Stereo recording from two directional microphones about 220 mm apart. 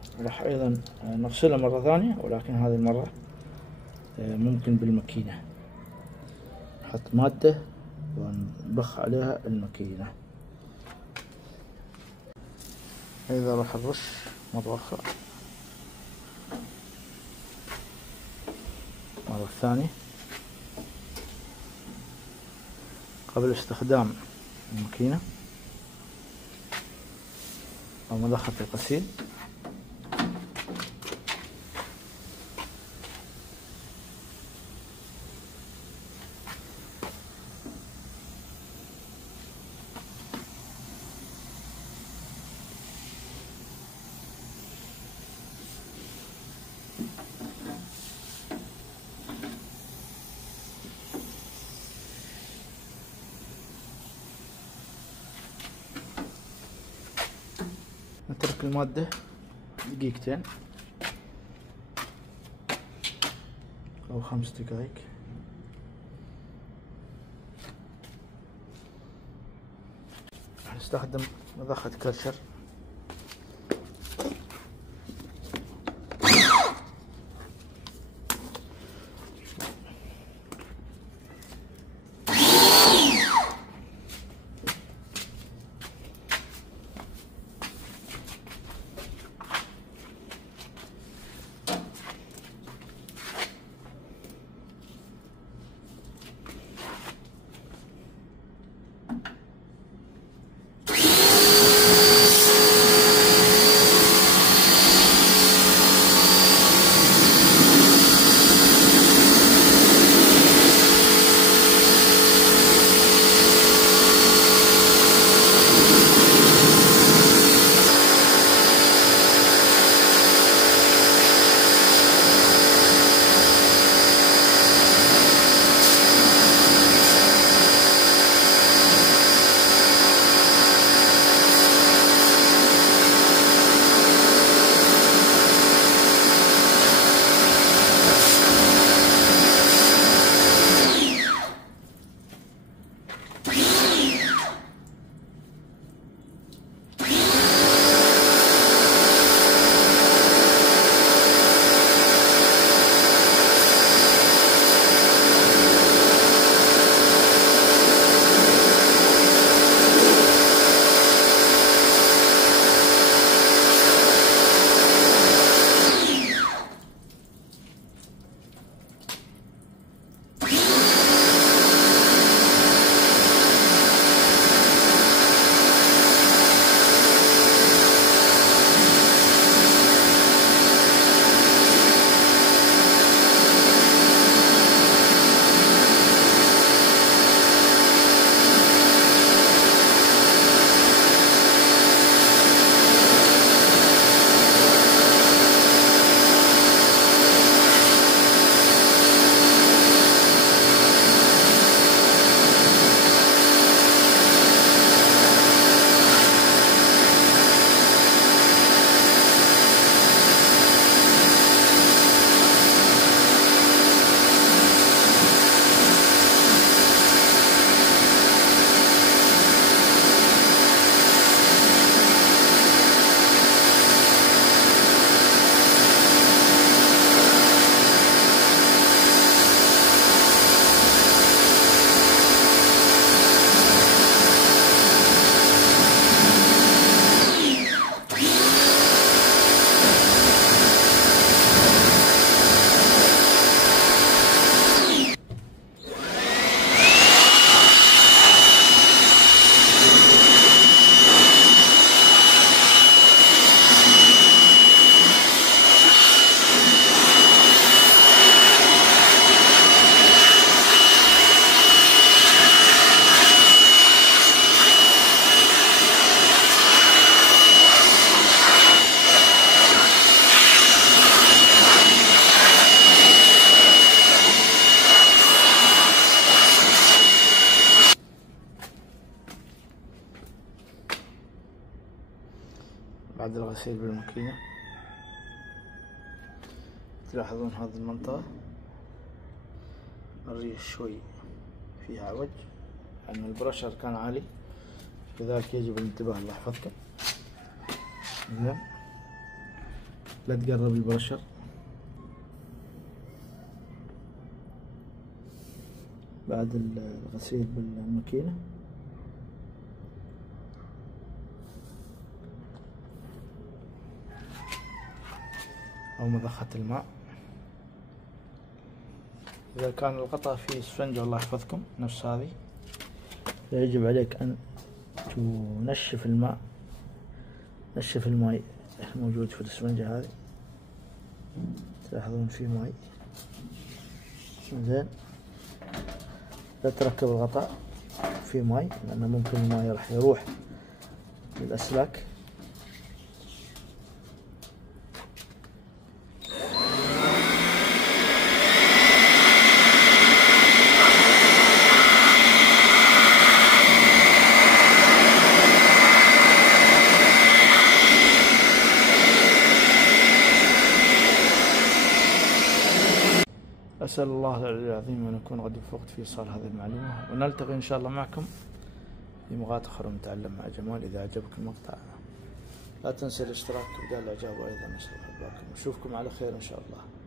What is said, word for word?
راح أيضا نغسلها مرة ثانية، ولكن هذه المرة ممكن بالماكينة، نحط مادة ونبخ عليها الماكينة. أيضا راح نرش مرة أخرى مرة ثانية قبل استخدام الماكينة أو مضخة الغسيل. نترك المادة دقيقتين أو خمس دقائق. نستخدم مضخة كرشر بعد الغسيل بالماكينة تلاحظون هذه المنطقة الريش شوي فيها عوج لأن البرشر كان عالي، لذلك يجب الانتباه. الله يحفظكم. زين، لا تقرب البرشر، بعد الغسيل بالماكينة أو مضخة الماء. إذا كان القطع فيه اسفنجة الله يحفظكم نفس هذه، يجب عليك أن تنشف الماء، نشف الماء الموجود في الاسفنجة هذه، تلاحظون فيه ماء. زين، لا تركب الغطاء فيه ماء لأنه ممكن الماء راح يروح للأسلاك. أسأل الله العلي العظيم أن أكون قد وفقت في إيصال هذه المعلومة، ونلتقي إن شاء الله معكم في مقاطع أخرى ونتعلم مع جمال. إذا عجبك المقطع لا تنسى الاشتراك وإبداء الإعجاب، وأيضا نشر أخباركم. نشوفكم على خير إن شاء الله.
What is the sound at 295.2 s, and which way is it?
A man's voice, 20° left (ahead or behind).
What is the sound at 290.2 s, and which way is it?
A man's voice, 15° left (ahead or behind).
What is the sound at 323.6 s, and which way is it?
Speech, 10° right (ahead or behind).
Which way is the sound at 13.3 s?
15° left (ahead or behind).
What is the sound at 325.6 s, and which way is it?
Speech, 10° right (ahead or behind).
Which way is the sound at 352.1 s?
55° left (ahead or behind).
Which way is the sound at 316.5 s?
10° right (ahead or behind).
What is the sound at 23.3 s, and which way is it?
Snake, 5° left (ahead or behind).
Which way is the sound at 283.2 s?
20° left (ahead or behind).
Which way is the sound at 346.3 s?
45° left (ahead or behind).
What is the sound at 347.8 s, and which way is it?
Vacuum cleaner, 60° left (ahead or behind).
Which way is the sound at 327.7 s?
10° right (ahead or behind).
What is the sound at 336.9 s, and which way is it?
Speech, 15° right (ahead or behind).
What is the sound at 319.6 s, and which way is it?
Speech, centre (ahead or behind).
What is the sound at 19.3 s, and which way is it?
Speech, centre (ahead or behind).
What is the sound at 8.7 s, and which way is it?
Speech, 20° right (ahead or behind).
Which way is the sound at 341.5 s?
15° right (ahead or behind).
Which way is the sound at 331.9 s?
15° right (ahead or behind).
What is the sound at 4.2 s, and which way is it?
Speech, 25° right (ahead or behind).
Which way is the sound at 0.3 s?
25° right (ahead or behind).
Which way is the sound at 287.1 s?
15° left (ahead or behind).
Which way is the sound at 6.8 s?
20° right (ahead or behind).